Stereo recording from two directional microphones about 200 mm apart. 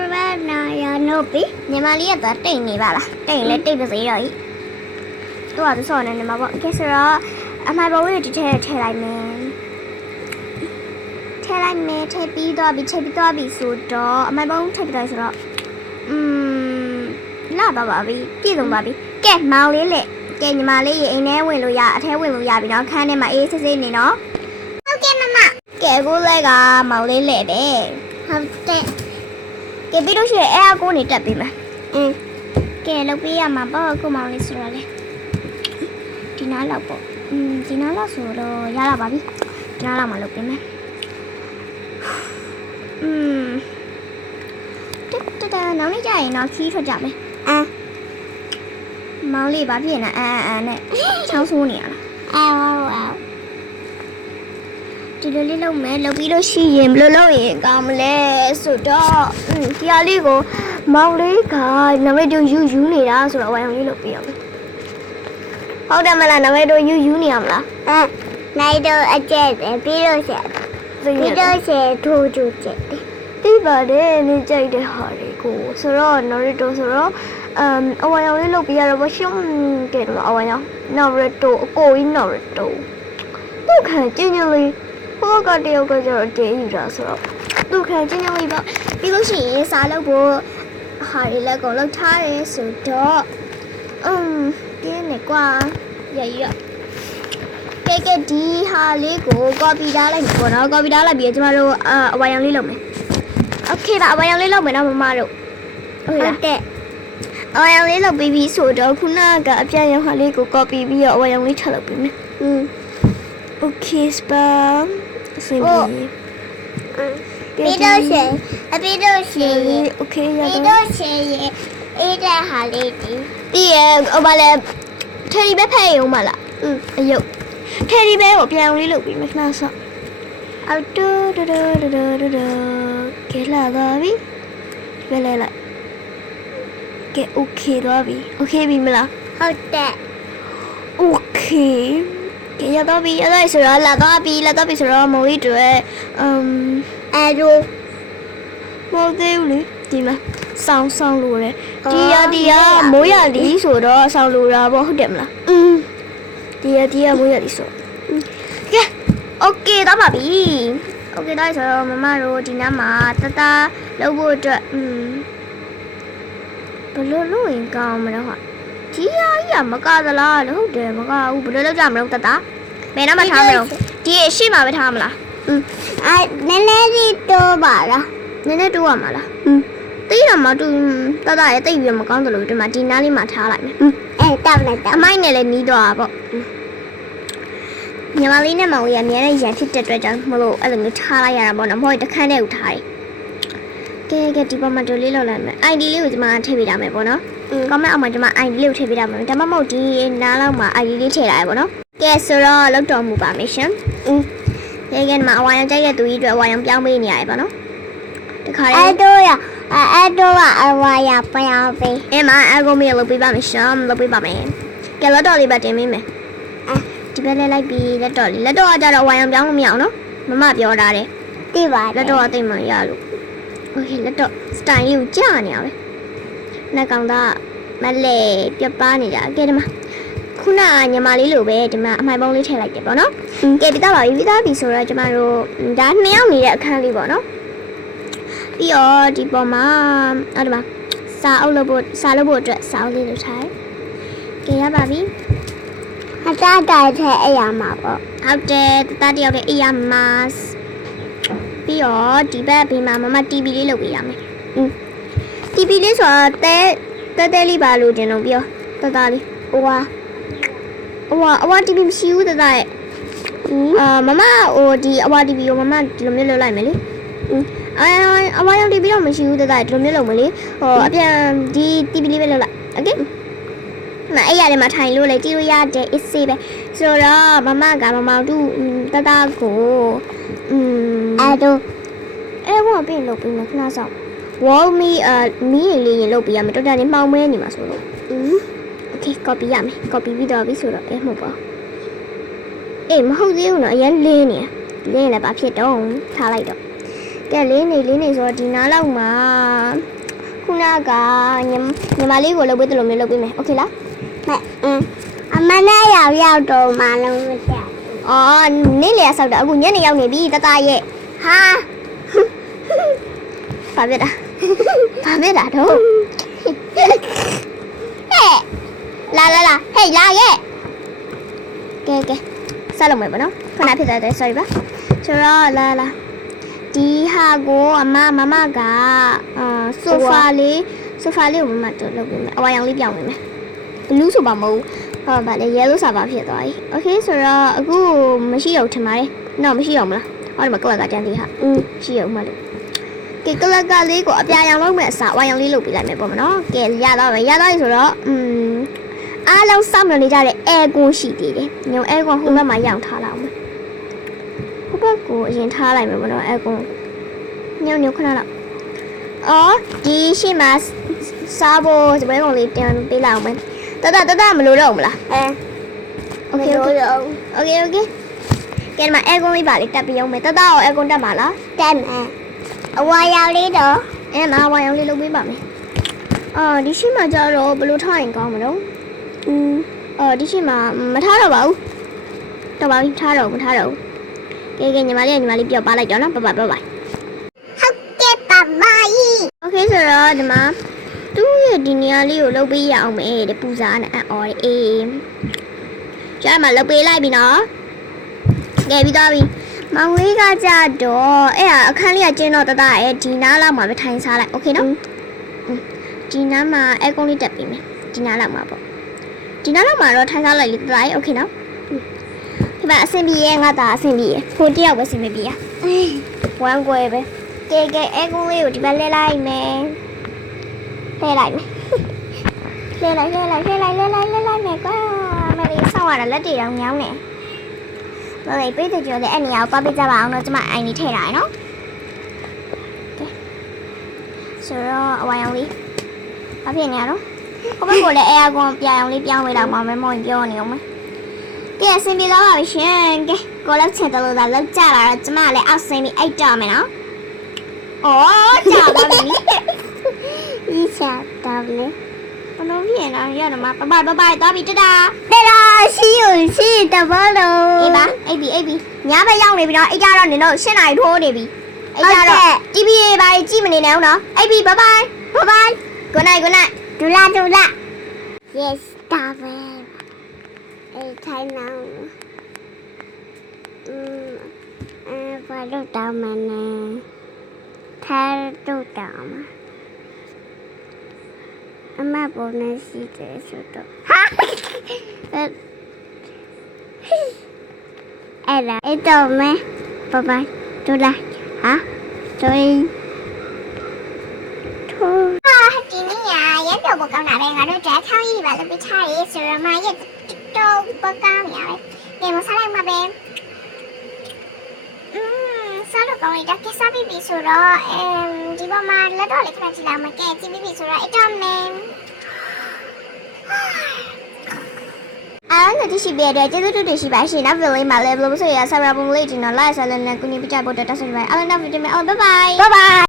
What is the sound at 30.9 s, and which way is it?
A child's voice, 20° left (ahead or behind).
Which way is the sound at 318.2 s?
20° left (ahead or behind).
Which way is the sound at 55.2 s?
5° left (ahead or behind).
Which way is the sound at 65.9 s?
10° left (ahead or behind).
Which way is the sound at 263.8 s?
30° left (ahead or behind).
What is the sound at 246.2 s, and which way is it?
Speech, 5° left (ahead or behind).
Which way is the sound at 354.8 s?
20° left (ahead or behind).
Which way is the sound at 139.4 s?
10° left (ahead or behind).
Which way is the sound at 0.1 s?
Centre (ahead or behind).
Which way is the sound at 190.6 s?
10° left (ahead or behind).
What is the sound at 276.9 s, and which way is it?
Speech, 30° left (ahead or behind).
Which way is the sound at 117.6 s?
Centre (ahead or behind).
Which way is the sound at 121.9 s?
5° right (ahead or behind).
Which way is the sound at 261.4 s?
15° left (ahead or behind).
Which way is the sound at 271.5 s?
20° left (ahead or behind).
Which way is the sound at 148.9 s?
30° left (ahead or behind).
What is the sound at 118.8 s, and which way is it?
Child singing, 5° right (ahead or behind).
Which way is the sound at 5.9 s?
5° left (ahead or behind).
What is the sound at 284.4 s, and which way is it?
Speech, 30° left (ahead or behind).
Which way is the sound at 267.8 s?
25° left (ahead or behind).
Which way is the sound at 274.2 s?
20° left (ahead or behind).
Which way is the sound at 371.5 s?
5° right (ahead or behind).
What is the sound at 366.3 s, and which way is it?
Speech, 20° left (ahead or behind).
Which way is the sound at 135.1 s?
35° left (ahead or behind).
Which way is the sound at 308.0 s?
20° left (ahead or behind).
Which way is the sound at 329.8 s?
20° left (ahead or behind).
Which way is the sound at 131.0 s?
30° left (ahead or behind).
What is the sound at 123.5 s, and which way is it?
Speech, 25° left (ahead or behind).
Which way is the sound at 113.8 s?
25° left (ahead or behind).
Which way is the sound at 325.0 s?
20° left (ahead or behind).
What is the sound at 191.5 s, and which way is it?
A woman's voice, 25° left (ahead or behind).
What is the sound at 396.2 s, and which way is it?
A child's voice, 25° left (ahead or behind).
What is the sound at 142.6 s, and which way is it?
A woman's voice, 35° left (ahead or behind).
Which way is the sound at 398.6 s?
20° left (ahead or behind).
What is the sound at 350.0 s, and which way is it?
A woman's voice, 20° left (ahead or behind).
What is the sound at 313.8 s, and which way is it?
A woman's voice, 15° left (ahead or behind).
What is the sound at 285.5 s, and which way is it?
A woman's voice, 20° left (ahead or behind).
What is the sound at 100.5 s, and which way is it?
Speech, 20° left (ahead or behind).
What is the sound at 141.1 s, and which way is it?
A woman's voice, 25° left (ahead or behind).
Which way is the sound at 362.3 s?
20° left (ahead or behind).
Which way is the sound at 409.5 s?
20° left (ahead or behind).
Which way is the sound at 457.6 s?
20° left (ahead or behind).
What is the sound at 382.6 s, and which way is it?
A child's voice, 20° left (ahead or behind).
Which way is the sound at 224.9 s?
15° left (ahead or behind).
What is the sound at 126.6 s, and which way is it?
A child's voice, centre (ahead or behind).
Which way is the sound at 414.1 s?
25° right (ahead or behind).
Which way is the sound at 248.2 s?
20° left (ahead or behind).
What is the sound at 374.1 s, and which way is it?
A woman's voice, 20° left (ahead or behind).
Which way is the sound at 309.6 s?
10° left (ahead or behind).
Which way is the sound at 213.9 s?
15° left (ahead or behind).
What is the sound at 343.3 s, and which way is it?
A woman's voice, 20° left (ahead or behind).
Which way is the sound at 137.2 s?
35° left (ahead or behind).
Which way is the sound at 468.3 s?
15° left (ahead or behind).